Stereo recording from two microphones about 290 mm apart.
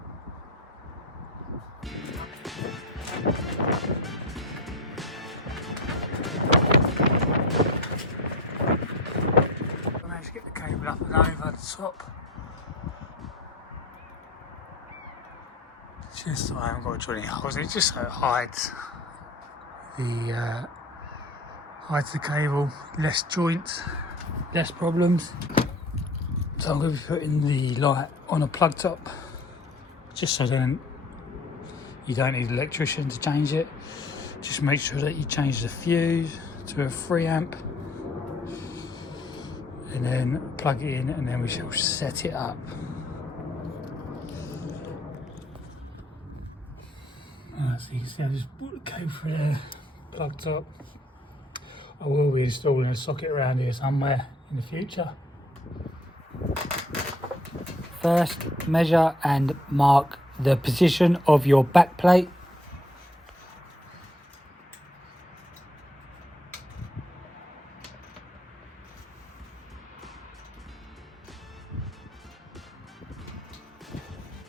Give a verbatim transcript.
I managed to get the cable up and over the top. Just so I haven't got to drill any holes in it, just so it hides the uh, hides the cable, less joints, less problems. So I'm going to be putting the light on a plug top, just so then you don't need an electrician to change it. Just make sure that you change the fuse to a three amp, and then plug it in, and then we shall set it up. Uh, so you can see I just put the cable through there, plugged up. I will be installing a socket around here somewhere in the future. First, measure and mark the position of your back plate.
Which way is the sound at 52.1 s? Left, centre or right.
Centre.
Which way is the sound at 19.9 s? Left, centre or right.
Centre.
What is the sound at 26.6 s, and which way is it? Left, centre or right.
Speech, centre.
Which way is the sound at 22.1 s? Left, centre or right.
Centre.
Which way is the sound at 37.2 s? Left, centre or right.
Centre.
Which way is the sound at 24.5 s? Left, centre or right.
Centre.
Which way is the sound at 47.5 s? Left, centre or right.
Centre.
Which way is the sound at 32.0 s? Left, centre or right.
Centre.